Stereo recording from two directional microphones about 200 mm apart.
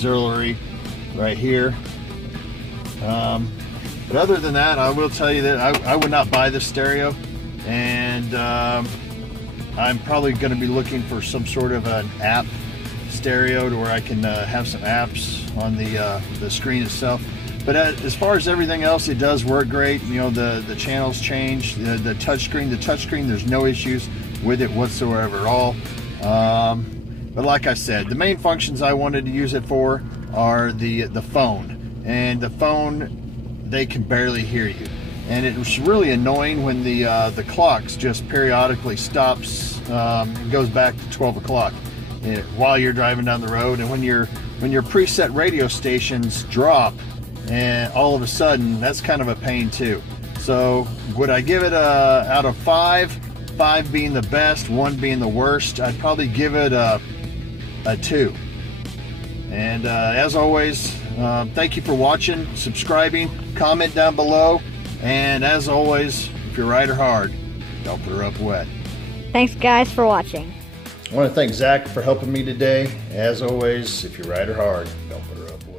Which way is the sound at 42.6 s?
40° left (ahead or behind).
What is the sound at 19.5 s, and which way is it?
Speech, 30° left (ahead or behind).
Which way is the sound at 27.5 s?
35° left (ahead or behind).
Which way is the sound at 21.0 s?
35° left (ahead or behind).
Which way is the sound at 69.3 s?
5° right (ahead or behind).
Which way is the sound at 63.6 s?
35° left (ahead or behind).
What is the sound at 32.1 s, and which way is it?
Speech, 35° left (ahead or behind).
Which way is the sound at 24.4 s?
45° left (ahead or behind).